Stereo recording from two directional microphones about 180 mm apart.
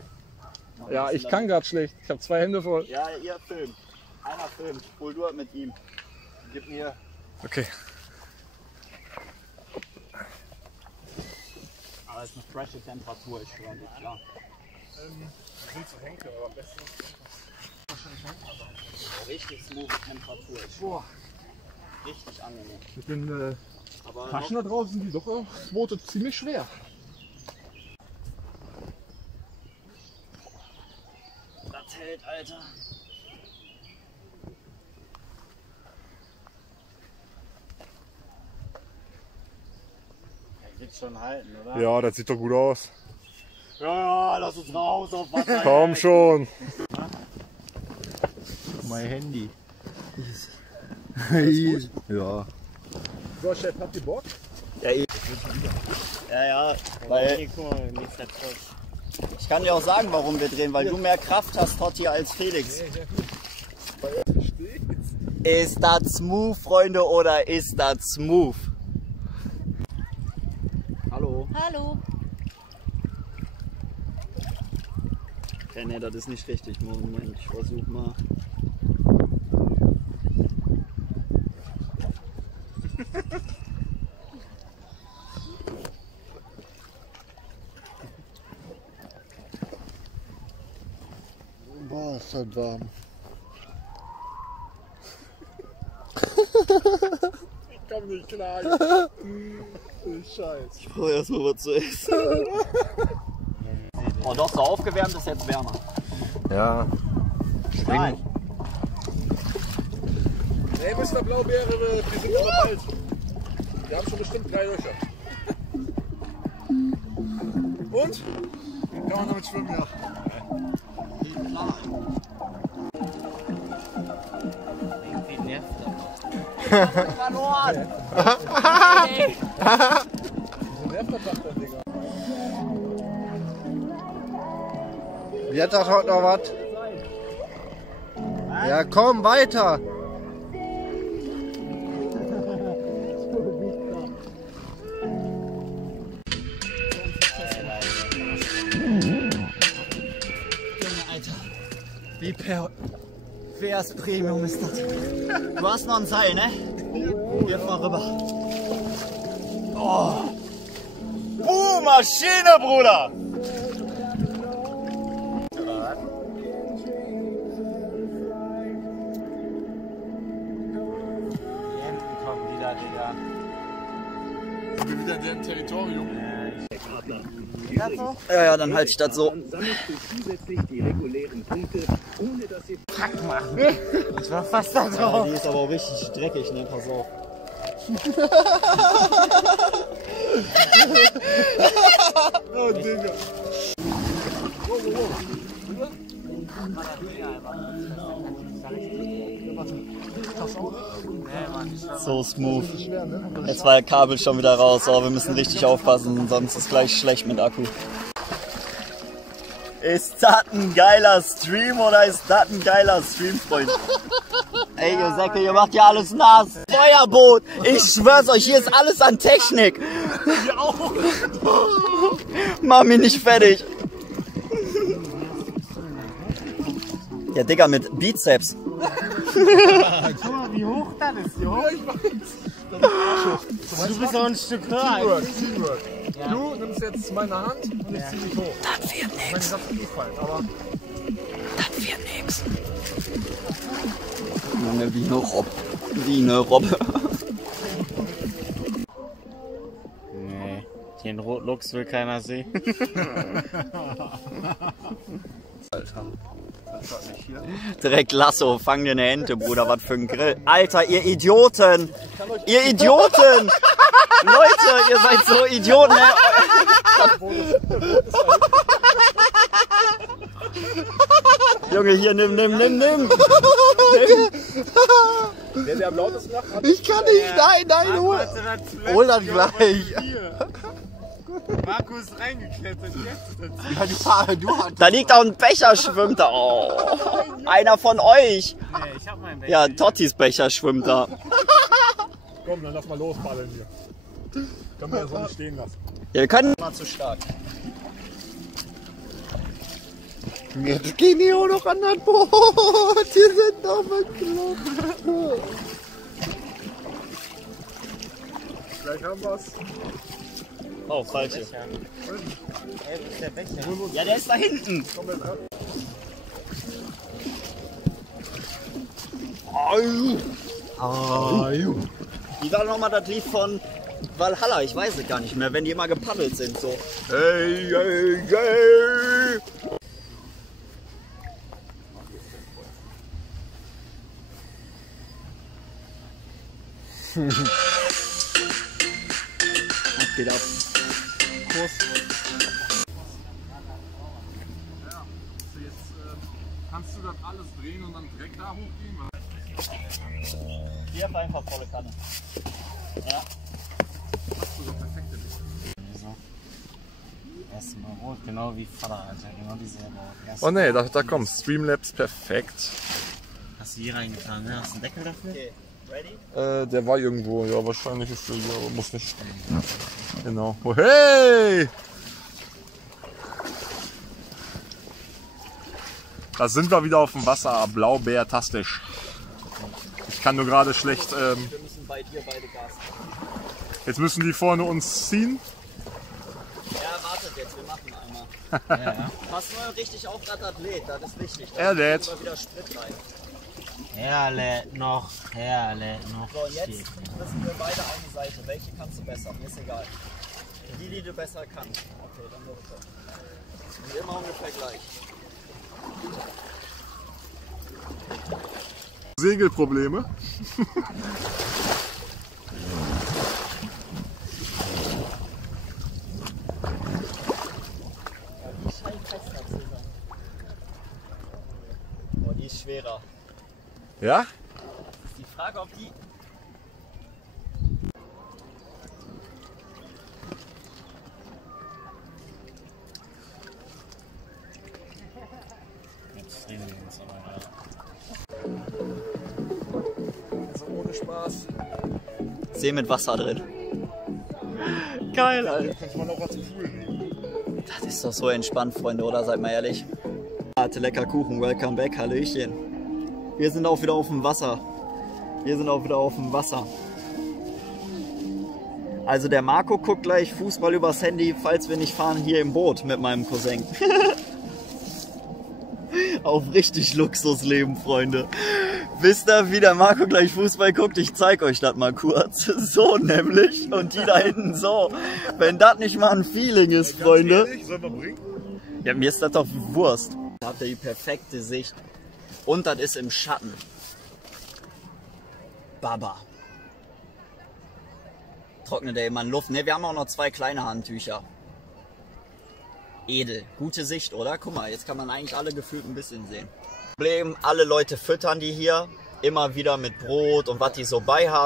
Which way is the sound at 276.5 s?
25° right (ahead or behind).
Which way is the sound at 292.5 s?
25° right (ahead or behind).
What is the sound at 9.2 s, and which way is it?
Walk, 5° right (ahead or behind).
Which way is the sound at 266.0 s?
35° right (ahead or behind).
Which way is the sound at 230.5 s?
10° left (ahead or behind).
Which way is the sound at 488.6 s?
10° left (ahead or behind).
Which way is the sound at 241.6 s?
Centre (ahead or behind).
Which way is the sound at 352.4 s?
45° left (ahead or behind).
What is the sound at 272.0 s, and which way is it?
A man's voice, 30° left (ahead or behind).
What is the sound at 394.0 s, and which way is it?
Speech, 55° right (ahead or behind).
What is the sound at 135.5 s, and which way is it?
Speech, 5° right (ahead or behind).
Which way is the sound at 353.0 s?
40° left (ahead or behind).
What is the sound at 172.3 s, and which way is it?
Music, 20° right (ahead or behind).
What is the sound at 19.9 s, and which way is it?
Speech, 15° left (ahead or behind).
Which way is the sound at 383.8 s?
Centre (ahead or behind).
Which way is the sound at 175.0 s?
25° left (ahead or behind).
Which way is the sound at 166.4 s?
25° left (ahead or behind).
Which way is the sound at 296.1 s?
15° right (ahead or behind).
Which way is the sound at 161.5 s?
20° right (ahead or behind).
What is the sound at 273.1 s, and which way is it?
Speech, 35° right (ahead or behind).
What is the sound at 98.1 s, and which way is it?
Music, 5° left (ahead or behind).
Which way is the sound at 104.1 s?
Centre (ahead or behind).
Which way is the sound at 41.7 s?
10° right (ahead or behind).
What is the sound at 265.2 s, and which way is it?
Speech, 35° right (ahead or behind).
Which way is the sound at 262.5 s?
5° right (ahead or behind).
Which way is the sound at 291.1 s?
30° right (ahead or behind).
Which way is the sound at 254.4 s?
55° left (ahead or behind).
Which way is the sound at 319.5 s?
Centre (ahead or behind).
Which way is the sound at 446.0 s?
10° right (ahead or behind).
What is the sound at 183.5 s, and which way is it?
Speech, 45° right (ahead or behind).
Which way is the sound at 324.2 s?
5° left (ahead or behind).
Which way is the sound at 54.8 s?
20° left (ahead or behind).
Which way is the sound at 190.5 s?
50° left (ahead or behind).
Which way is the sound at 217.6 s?
15° left (ahead or behind).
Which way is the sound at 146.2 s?
50° right (ahead or behind).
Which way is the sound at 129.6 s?
10° left (ahead or behind).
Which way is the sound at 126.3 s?
10° left (ahead or behind).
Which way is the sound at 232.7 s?
10° right (ahead or behind).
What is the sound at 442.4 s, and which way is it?
Music, centre (ahead or behind).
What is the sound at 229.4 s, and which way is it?
Speech, 10° left (ahead or behind).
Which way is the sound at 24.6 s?
25° right (ahead or behind).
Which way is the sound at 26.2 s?
40° right (ahead or behind).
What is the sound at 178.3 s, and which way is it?
Speech, 10° left (ahead or behind).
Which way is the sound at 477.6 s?
5° left (ahead or behind).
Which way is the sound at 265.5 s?
5° right (ahead or behind).